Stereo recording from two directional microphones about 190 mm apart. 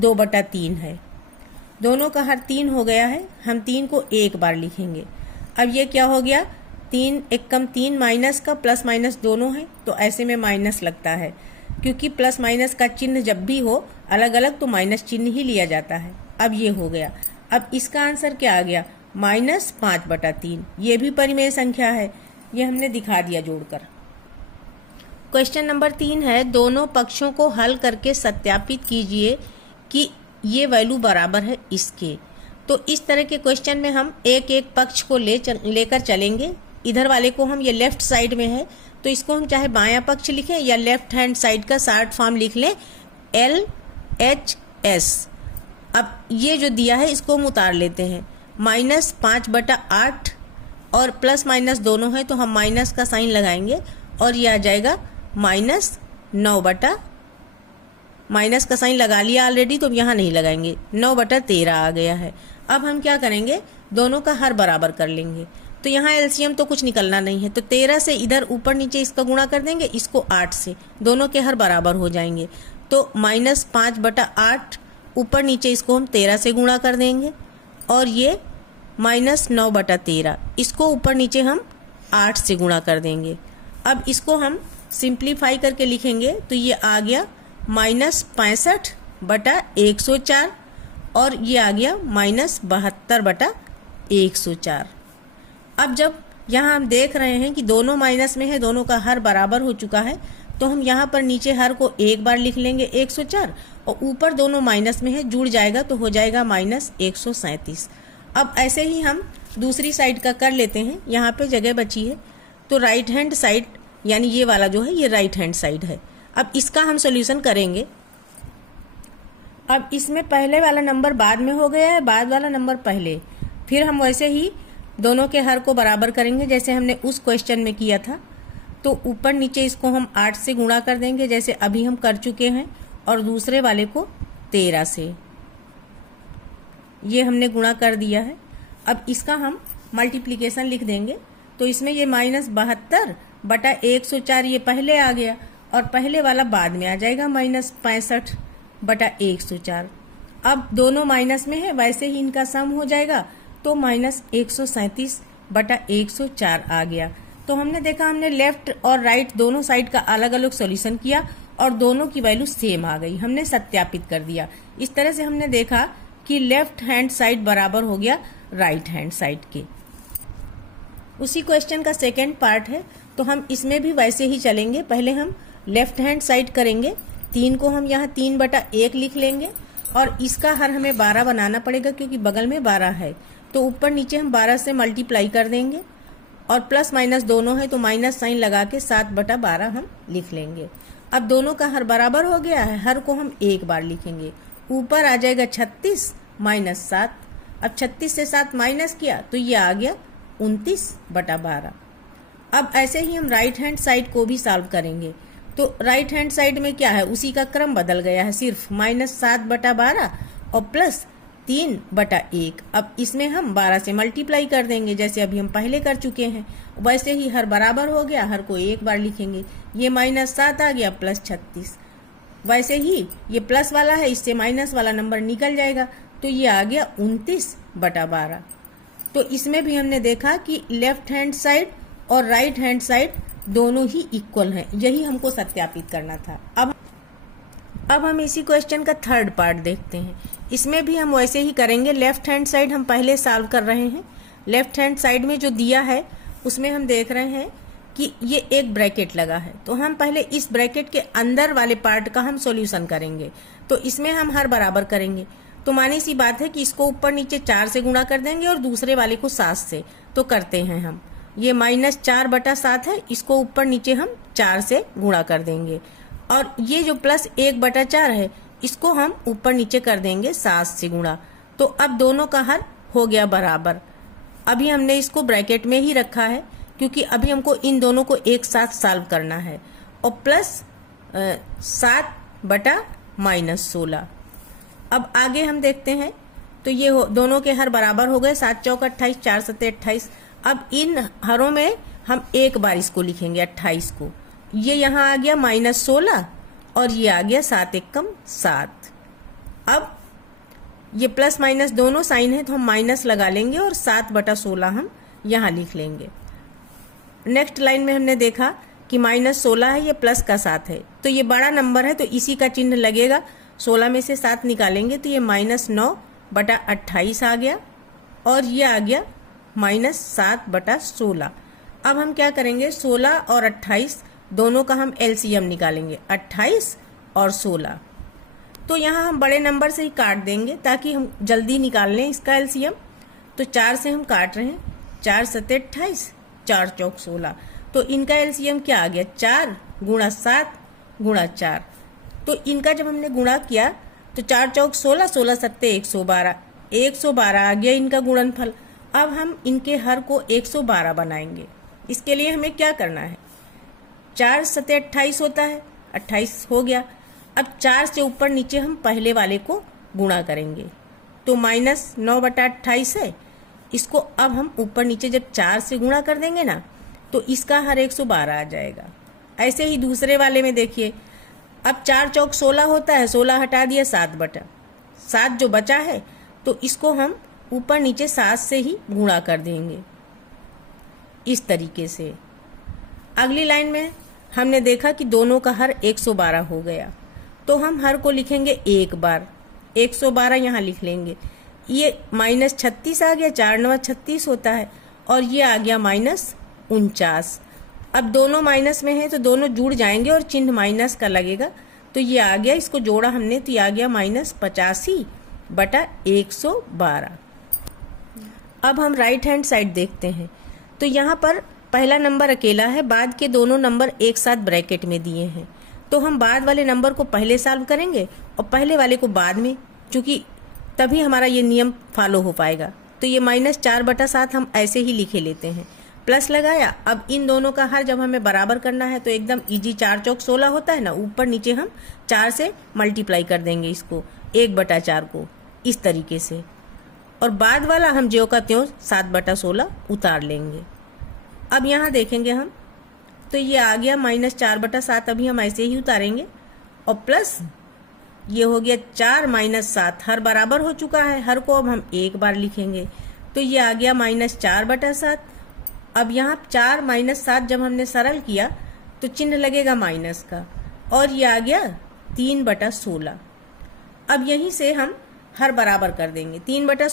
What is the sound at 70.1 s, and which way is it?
A woman's voice, 45° left (ahead or behind).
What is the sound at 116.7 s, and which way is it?
A woman's voice, 50° left (ahead or behind).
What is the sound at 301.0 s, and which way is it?
Speech, 60° left (ahead or behind).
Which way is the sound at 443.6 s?
55° left (ahead or behind).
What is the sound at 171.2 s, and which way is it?
A woman's voice, 40° left (ahead or behind).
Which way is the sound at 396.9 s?
60° left (ahead or behind).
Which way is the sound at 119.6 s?
45° left (ahead or behind).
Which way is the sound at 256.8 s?
55° left (ahead or behind).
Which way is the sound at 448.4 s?
55° left (ahead or behind).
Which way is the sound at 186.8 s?
50° left (ahead or behind).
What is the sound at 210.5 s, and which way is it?
A woman's voice, 50° left (ahead or behind).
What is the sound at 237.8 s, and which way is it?
A woman's voice, 45° left (ahead or behind).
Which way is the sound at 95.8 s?
50° left (ahead or behind).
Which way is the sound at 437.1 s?
60° left (ahead or behind).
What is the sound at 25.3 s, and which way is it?
A woman's voice, 50° left (ahead or behind).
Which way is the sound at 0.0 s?
45° left (ahead or behind).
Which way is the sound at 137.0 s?
50° left (ahead or behind).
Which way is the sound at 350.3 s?
65° left (ahead or behind).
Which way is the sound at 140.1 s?
50° left (ahead or behind).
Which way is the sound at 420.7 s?
55° left (ahead or behind).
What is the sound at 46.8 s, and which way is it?
A woman's voice, 50° left (ahead or behind).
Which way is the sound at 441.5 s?
60° left (ahead or behind).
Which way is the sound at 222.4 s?
50° left (ahead or behind).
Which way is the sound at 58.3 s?
50° left (ahead or behind).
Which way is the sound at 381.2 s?
60° left (ahead or behind).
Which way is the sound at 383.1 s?
60° left (ahead or behind).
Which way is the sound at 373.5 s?
55° left (ahead or behind).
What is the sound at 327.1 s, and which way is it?
A woman's voice, 65° left (ahead or behind).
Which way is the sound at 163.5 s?
45° left (ahead or behind).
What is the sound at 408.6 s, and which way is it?
A woman's voice, 45° left (ahead or behind).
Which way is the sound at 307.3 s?
60° left (ahead or behind).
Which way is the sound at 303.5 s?
60° left (ahead or behind).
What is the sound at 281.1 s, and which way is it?
A woman's voice, 60° left (ahead or behind).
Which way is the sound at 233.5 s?
55° left (ahead or behind).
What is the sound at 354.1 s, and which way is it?
A woman's voice, 55° left (ahead or behind).